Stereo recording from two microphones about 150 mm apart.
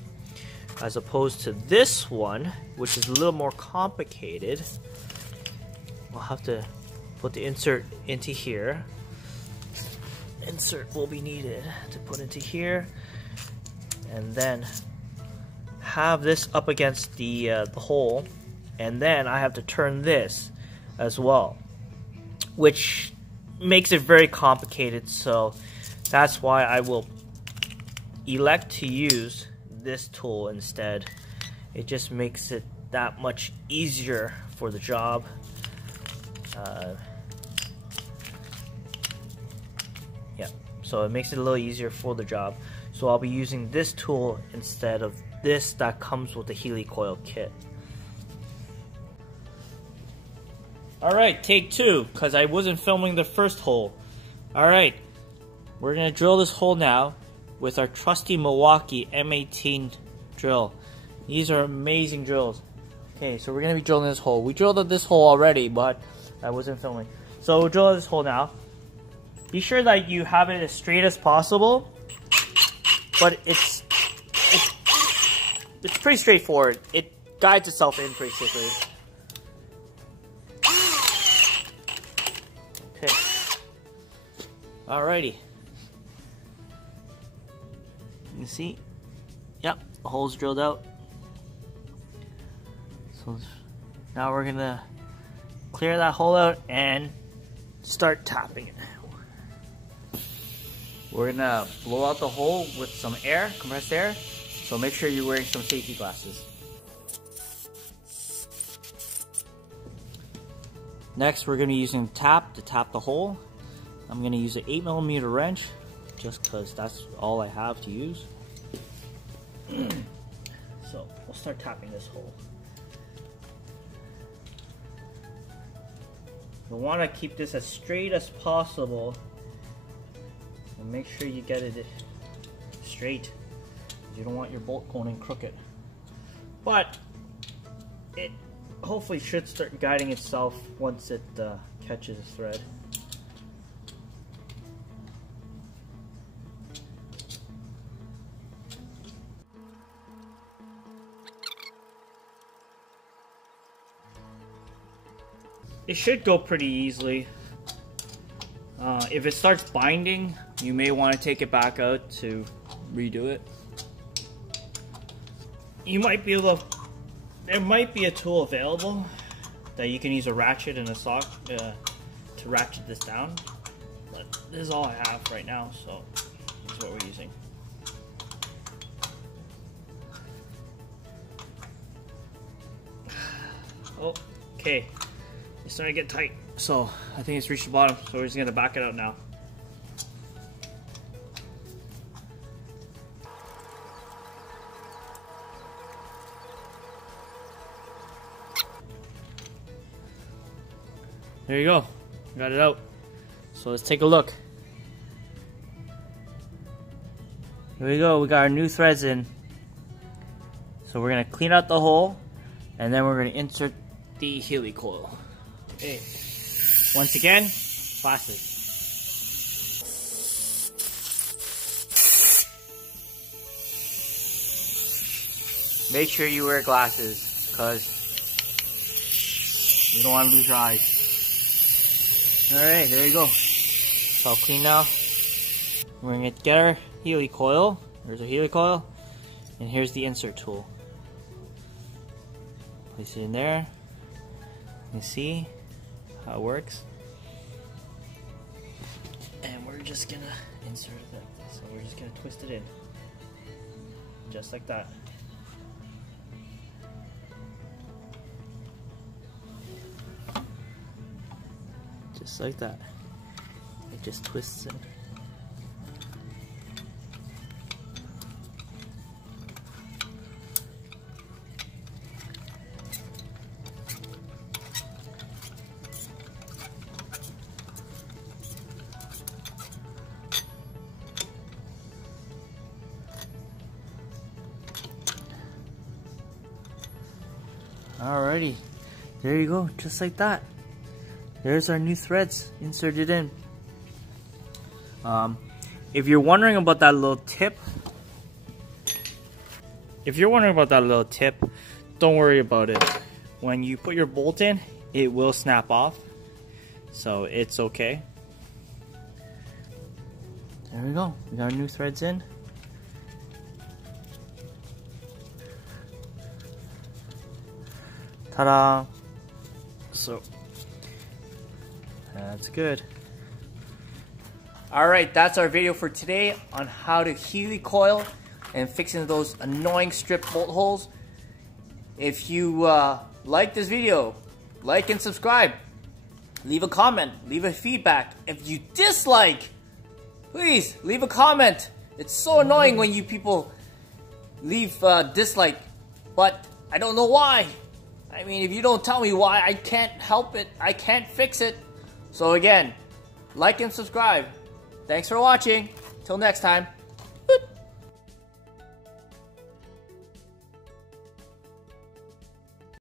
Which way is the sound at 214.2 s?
80° right.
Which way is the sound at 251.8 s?
65° right (ahead or behind).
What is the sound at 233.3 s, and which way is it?
Snake, 50° right (ahead or behind).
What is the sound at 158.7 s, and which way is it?
Speech, 70° right (ahead or behind).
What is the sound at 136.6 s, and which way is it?
Speech, 60° right (ahead or behind).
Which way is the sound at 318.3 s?
15° right (ahead or behind).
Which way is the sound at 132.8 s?
60° right (ahead or behind).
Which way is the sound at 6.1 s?
5° right (ahead or behind).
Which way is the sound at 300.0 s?
65° right (ahead or behind).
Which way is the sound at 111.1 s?
35° right (ahead or behind).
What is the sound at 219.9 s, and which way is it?
Spray, centre (ahead or behind).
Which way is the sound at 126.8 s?
60° right (ahead or behind).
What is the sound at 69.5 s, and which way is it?
Speech, 10° right (ahead or behind).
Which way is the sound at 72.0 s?
15° right (ahead or behind).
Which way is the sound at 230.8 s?
75° right (ahead or behind).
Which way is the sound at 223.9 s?
50° right (ahead or behind).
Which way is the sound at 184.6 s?
70° right (ahead or behind).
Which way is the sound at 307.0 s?
65° right (ahead or behind).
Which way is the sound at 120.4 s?
55° right (ahead or behind).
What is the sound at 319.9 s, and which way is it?
Speech, 10° right (ahead or behind).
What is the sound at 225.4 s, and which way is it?
Snake, 25° left (ahead or behind).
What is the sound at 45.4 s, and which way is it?
Speech, 10° right (ahead or behind).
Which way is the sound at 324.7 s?
15° left (ahead or behind).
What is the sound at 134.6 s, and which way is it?
Speech, 35° right (ahead or behind).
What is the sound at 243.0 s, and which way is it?
Speech, 40° right (ahead or behind).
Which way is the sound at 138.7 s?
60° right (ahead or behind).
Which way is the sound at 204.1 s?
30° right (ahead or behind).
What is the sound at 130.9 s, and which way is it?
Speech, 60° right (ahead or behind).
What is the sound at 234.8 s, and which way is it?
Music, 60° right (ahead or behind).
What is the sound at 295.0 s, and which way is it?
Speech, 25° right (ahead or behind).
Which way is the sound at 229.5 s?
45° right (ahead or behind).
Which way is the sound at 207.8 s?
20° right (ahead or behind).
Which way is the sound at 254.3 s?
65° right (ahead or behind).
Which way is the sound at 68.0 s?
15° right (ahead or behind).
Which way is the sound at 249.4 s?
70° right (ahead or behind).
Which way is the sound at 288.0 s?
30° right (ahead or behind).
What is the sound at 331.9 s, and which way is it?
Speech, 20° left (ahead or behind).